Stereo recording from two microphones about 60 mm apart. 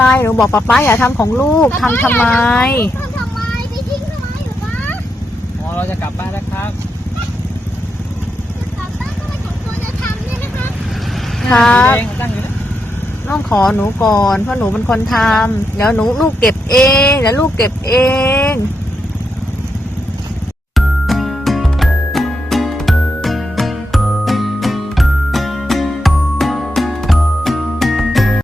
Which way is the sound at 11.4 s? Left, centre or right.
Centre.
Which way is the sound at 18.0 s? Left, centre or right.
Centre.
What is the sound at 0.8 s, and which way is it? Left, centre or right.
Speech, left.